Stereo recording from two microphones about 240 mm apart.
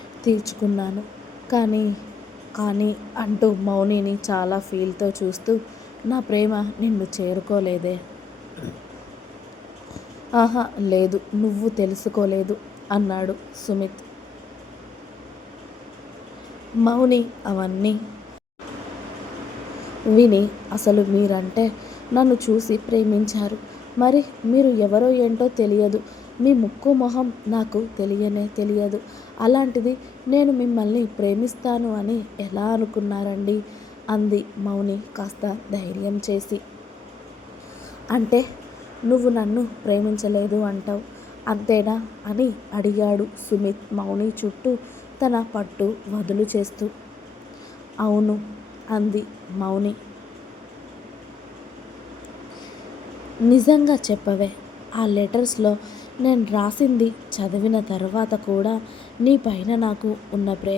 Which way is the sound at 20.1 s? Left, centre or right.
Centre.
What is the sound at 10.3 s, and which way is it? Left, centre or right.
A woman's voice, centre.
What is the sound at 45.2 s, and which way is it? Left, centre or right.
A woman's voice, centre.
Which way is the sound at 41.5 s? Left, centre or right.
Centre.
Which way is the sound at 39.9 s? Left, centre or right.
Centre.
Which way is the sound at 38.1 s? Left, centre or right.
Centre.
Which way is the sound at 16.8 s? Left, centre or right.
Centre.